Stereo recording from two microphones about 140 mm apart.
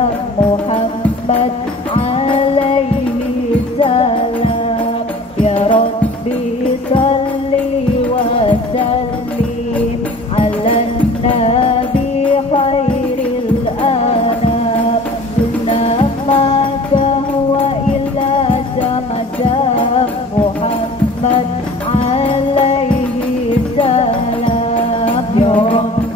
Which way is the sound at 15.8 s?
50° left (ahead or behind).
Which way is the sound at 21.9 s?
50° left (ahead or behind).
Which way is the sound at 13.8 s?
45° left (ahead or behind).